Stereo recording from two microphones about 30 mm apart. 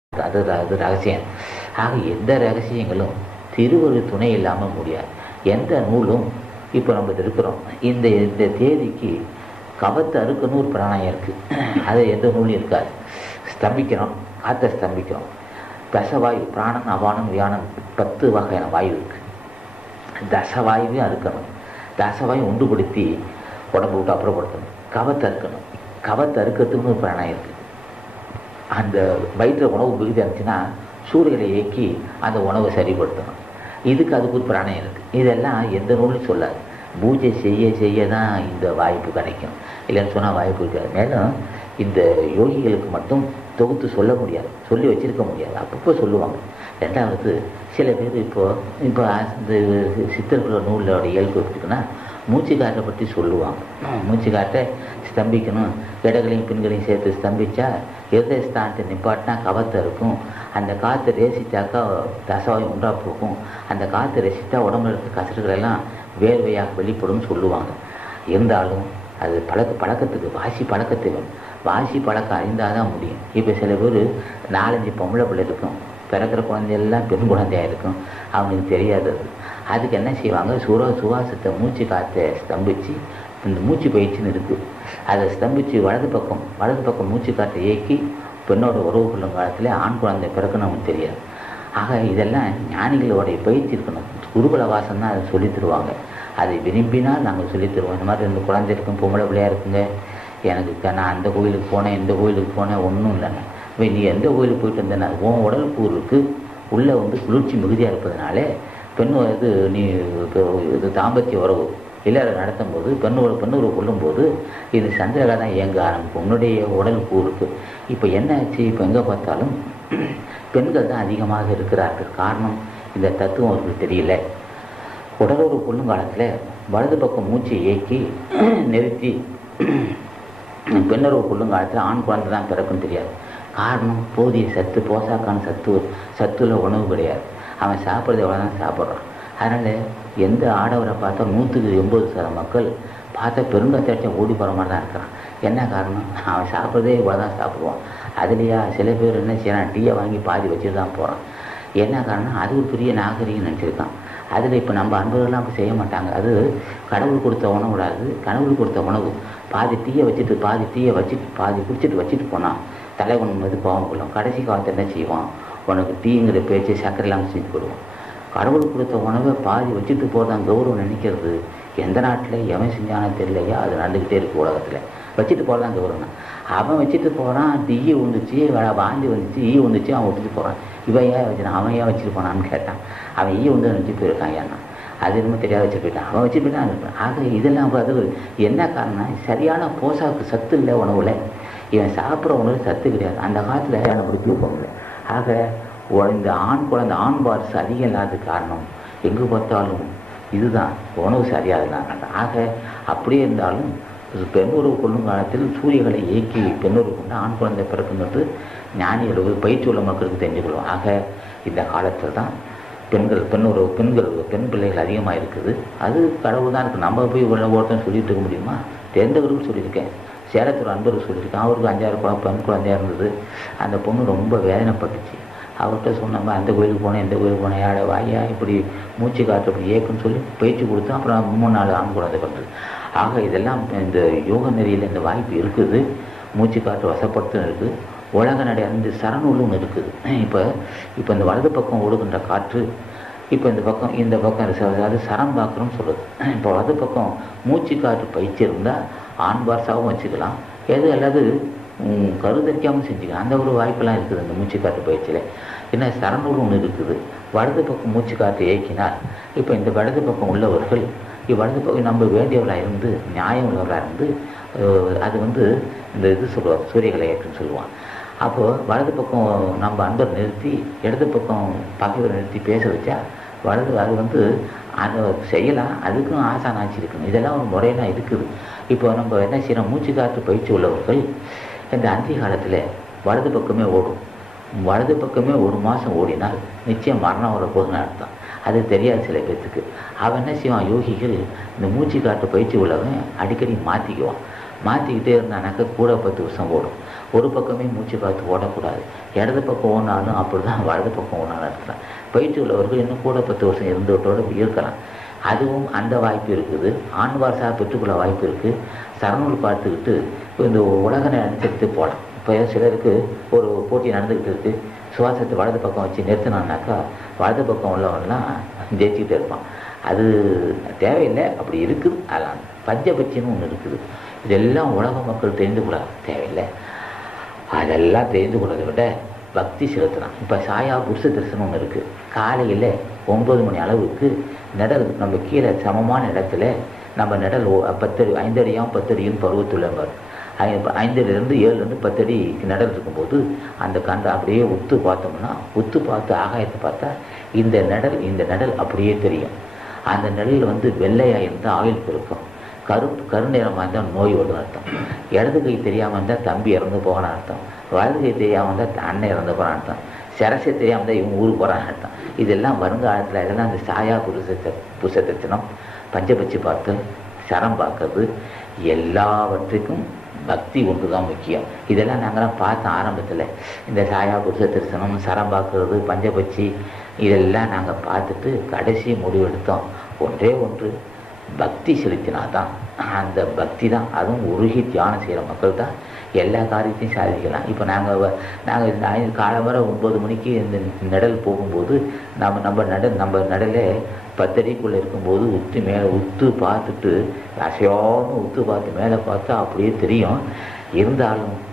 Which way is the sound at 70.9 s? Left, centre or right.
Right.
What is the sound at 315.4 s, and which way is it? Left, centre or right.
Speech, centre.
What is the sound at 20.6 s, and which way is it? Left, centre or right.
Speech, right.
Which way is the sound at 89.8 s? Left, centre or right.
Right.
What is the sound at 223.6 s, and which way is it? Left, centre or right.
Speech, centre.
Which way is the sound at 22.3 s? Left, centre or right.
Right.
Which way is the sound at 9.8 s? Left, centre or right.
Right.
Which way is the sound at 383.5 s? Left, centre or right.
Right.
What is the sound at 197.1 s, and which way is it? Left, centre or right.
Speech, left.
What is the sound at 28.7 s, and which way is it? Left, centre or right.
Speech, right.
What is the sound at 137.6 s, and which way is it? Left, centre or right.
A man's voice, right.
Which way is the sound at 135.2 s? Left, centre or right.
Right.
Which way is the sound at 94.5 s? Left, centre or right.
Centre.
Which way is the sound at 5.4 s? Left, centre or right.
Right.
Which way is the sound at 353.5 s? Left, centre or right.
Centre.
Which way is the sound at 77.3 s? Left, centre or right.
Right.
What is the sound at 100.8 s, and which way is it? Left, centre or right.
Speech, right.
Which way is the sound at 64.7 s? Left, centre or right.
Right.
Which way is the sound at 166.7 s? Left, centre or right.
Right.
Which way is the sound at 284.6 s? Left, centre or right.
Centre.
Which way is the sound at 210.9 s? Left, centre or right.
Centre.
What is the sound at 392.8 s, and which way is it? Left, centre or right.
A man's voice, right.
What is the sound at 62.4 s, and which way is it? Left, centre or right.
Speech, right.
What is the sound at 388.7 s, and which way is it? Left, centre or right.
A man's voice, right.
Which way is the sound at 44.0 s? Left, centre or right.
Right.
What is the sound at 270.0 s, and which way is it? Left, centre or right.
Speech, centre.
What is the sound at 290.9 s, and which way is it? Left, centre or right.
A man's voice, centre.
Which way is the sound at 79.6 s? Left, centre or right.
Right.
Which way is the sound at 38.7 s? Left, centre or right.
Right.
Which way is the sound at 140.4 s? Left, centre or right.
Right.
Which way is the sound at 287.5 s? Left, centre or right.
Right.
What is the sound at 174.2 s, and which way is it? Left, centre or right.
A man's voice, centre.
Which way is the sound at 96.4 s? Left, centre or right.
Centre.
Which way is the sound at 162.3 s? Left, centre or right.
Centre.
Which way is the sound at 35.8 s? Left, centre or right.
Centre.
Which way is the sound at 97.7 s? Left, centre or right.
Right.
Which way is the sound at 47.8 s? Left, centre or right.
Right.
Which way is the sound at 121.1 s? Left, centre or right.
Right.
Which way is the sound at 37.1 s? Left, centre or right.
Right.